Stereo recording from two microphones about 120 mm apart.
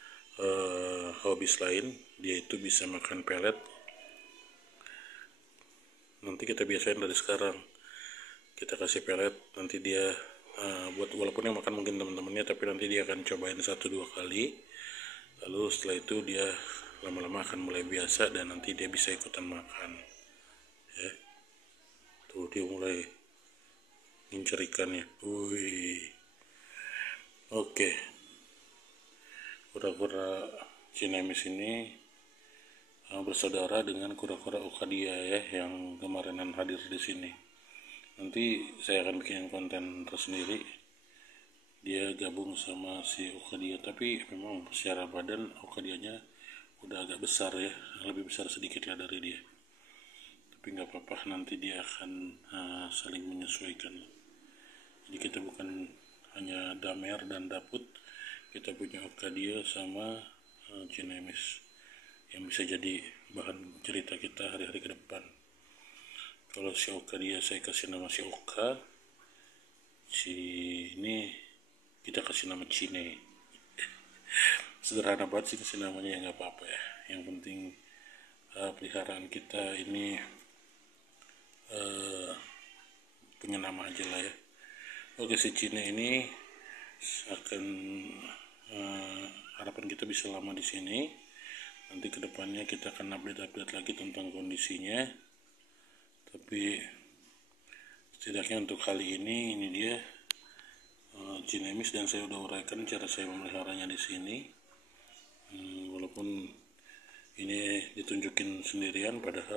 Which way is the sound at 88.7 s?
15° left (ahead or behind).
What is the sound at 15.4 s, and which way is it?
A man's voice, 20° left (ahead or behind).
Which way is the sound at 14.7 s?
20° left (ahead or behind).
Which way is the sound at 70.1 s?
25° left (ahead or behind).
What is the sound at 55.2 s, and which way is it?
Speech, 20° left (ahead or behind).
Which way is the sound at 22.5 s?
15° left (ahead or behind).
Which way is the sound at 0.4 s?
15° left (ahead or behind).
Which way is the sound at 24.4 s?
15° left (ahead or behind).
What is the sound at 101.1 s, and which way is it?
Speech, 20° left (ahead or behind).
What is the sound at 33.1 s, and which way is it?
A man's voice, 20° left (ahead or behind).